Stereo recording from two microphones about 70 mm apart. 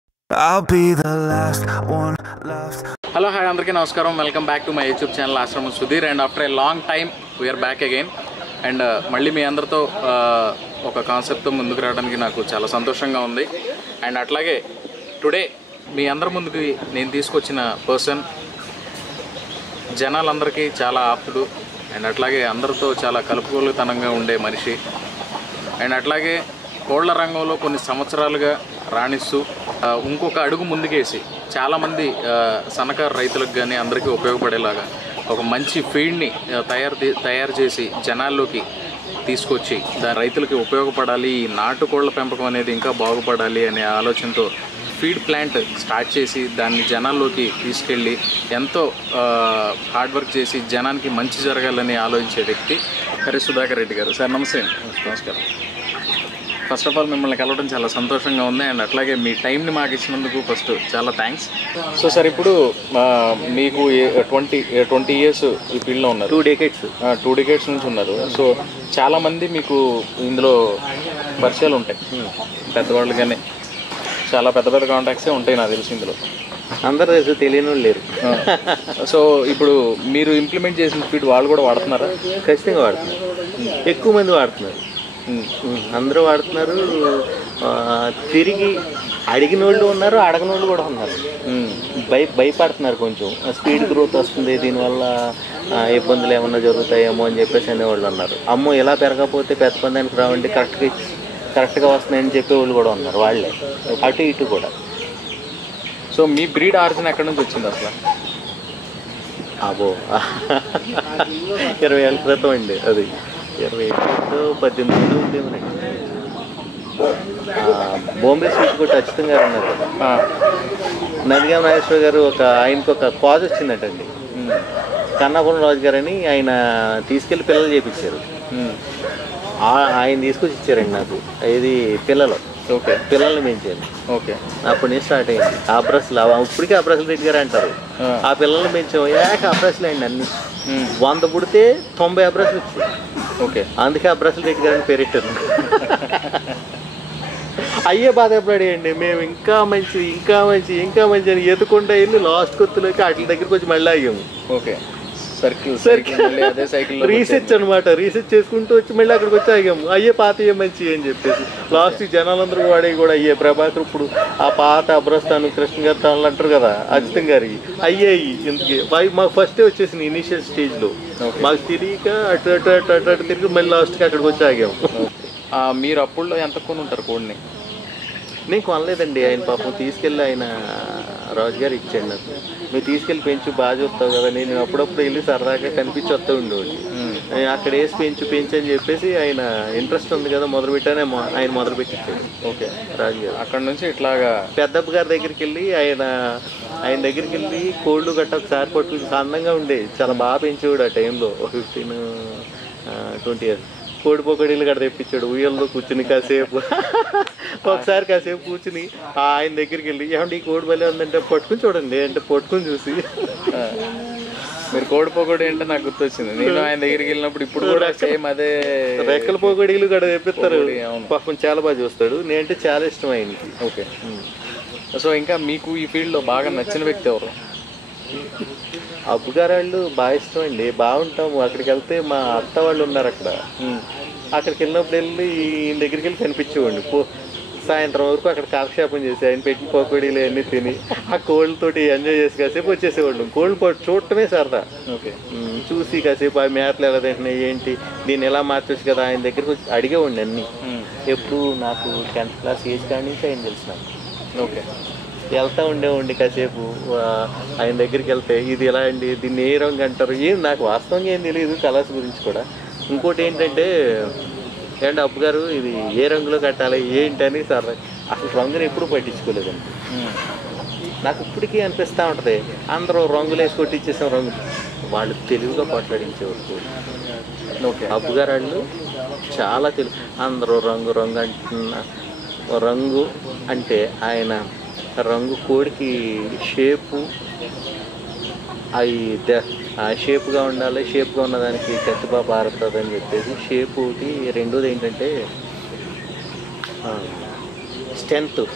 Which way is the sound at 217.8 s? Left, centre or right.
Centre.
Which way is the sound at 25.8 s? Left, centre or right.
Centre.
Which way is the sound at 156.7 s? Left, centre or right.
Centre.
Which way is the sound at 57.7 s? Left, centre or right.
Centre.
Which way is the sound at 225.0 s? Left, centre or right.
Centre.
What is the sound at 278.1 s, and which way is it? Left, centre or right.
Speech, centre.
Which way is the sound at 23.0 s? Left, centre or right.
Centre.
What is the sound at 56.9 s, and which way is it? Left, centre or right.
Speech, centre.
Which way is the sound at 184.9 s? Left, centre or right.
Centre.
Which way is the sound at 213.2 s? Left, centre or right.
Centre.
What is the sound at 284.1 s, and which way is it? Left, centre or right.
Speech, centre.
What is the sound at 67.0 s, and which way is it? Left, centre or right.
Speech, centre.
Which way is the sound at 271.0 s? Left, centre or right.
Centre.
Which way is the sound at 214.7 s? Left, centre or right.
Centre.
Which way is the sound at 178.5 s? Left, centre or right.
Centre.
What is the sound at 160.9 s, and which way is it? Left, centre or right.
Speech, centre.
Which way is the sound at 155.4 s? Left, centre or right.
Centre.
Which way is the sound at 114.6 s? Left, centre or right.
Centre.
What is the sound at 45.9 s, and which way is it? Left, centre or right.
Speech, centre.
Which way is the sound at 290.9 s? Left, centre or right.
Right.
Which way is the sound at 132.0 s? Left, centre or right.
Centre.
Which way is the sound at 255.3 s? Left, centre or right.
Centre.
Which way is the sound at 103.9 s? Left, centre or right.
Centre.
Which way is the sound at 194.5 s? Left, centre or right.
Centre.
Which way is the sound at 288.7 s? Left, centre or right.
Centre.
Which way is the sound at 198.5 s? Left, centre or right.
Centre.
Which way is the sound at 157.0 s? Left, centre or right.
Centre.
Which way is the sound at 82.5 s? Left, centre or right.
Centre.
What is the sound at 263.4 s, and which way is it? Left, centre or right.
Speech, centre.